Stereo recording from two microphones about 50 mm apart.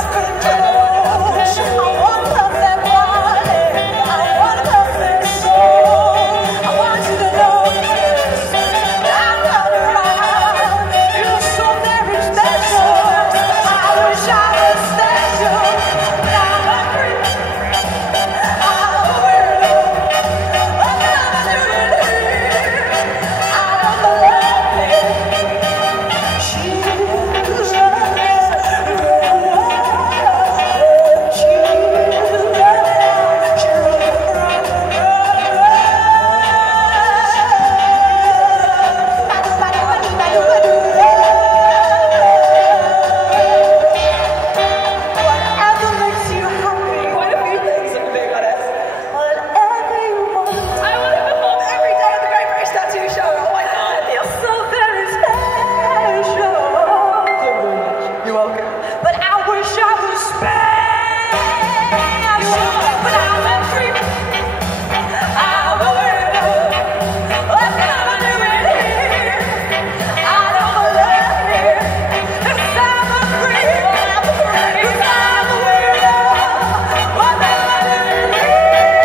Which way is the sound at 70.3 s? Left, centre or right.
Left.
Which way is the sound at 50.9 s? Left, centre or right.
Left.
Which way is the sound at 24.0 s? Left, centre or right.
Left.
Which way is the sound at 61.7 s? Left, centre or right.
Left.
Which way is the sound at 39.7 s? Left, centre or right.
Centre.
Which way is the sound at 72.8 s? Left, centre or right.
Left.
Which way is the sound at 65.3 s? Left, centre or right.
Left.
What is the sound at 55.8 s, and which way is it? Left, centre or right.
Music, left.